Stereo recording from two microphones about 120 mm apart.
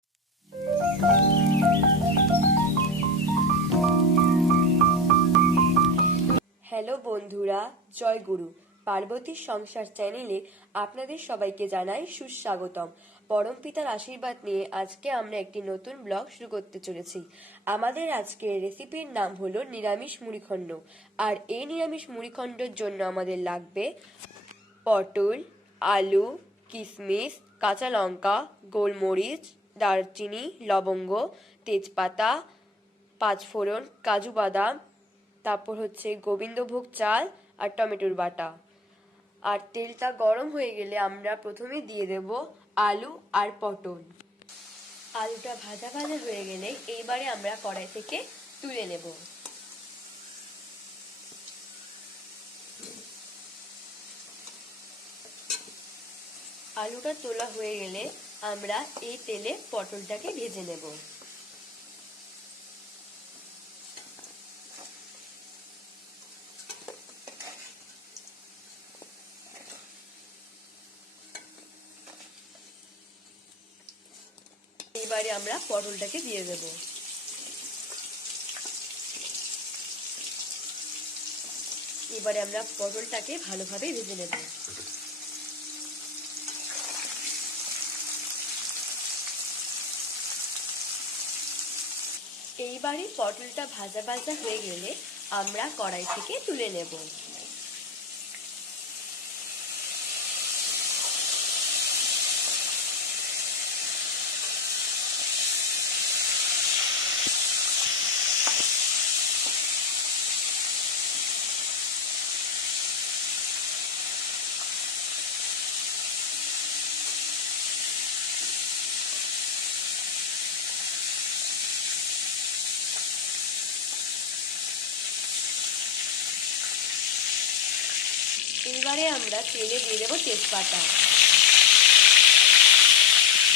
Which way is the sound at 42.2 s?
5° right (ahead or behind).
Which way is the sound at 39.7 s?
25° right (ahead or behind).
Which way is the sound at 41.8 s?
35° right (ahead or behind).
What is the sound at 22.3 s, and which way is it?
A woman's voice, 5° right (ahead or behind).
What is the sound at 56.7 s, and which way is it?
Speech, 5° left (ahead or behind).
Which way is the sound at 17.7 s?
15° right (ahead or behind).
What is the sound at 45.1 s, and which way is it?
Speech, centre (ahead or behind).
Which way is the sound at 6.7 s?
15° right (ahead or behind).